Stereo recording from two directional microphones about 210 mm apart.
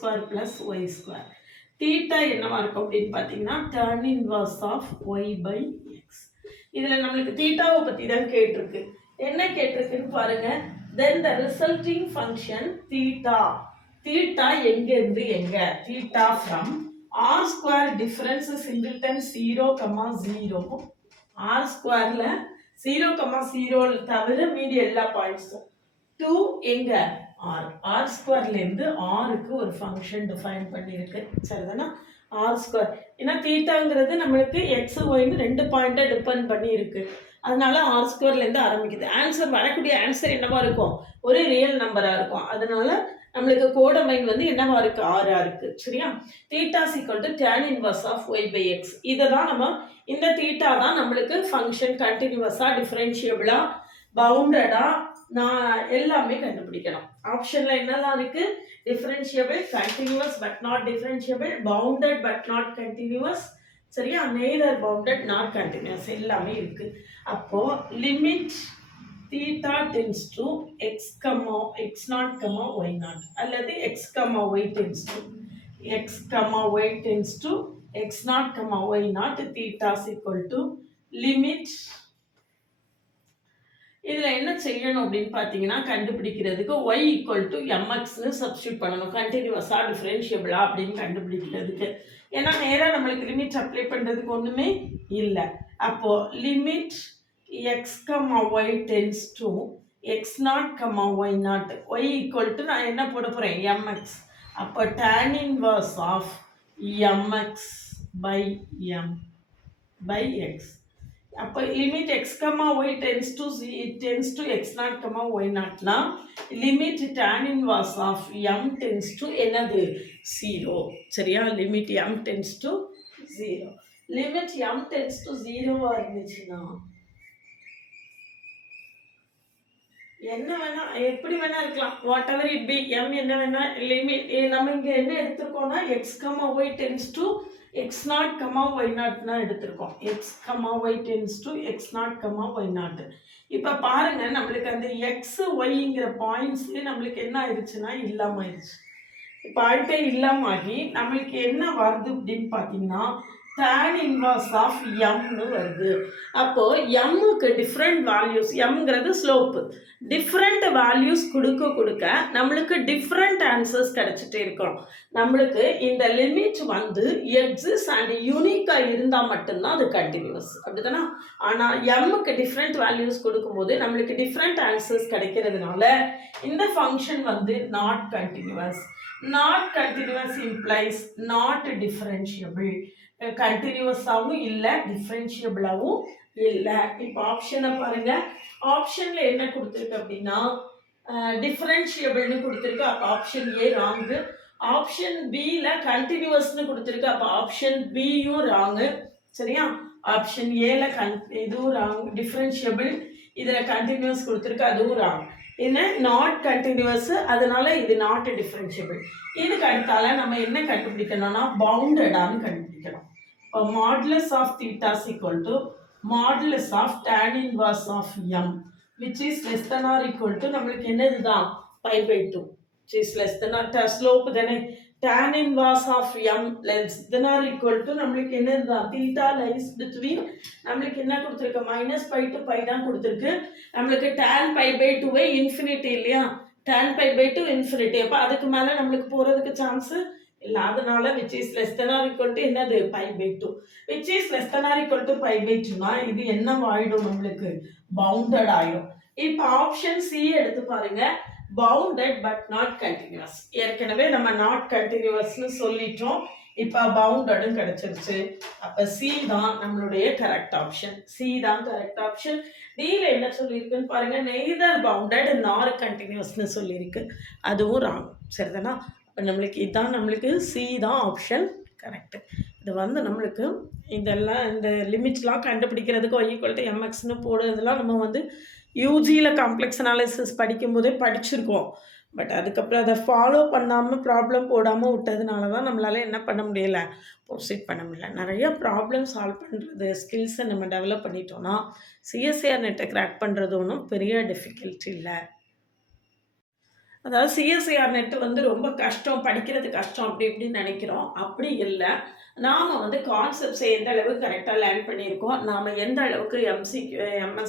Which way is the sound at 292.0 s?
10° left (ahead or behind).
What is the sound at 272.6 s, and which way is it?
A woman's voice, 5° left (ahead or behind).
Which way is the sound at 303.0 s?
40° left (ahead or behind).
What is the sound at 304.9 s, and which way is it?
A woman's voice, 20° left (ahead or behind).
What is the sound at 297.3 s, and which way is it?
A woman's voice, 35° left (ahead or behind).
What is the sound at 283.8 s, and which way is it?
A woman's voice, 20° left (ahead or behind).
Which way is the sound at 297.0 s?
20° left (ahead or behind).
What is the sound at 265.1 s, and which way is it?
A woman's voice, 40° left (ahead or behind).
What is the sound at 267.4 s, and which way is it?
A woman's voice, centre (ahead or behind).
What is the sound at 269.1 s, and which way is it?
Speech, 30° left (ahead or behind).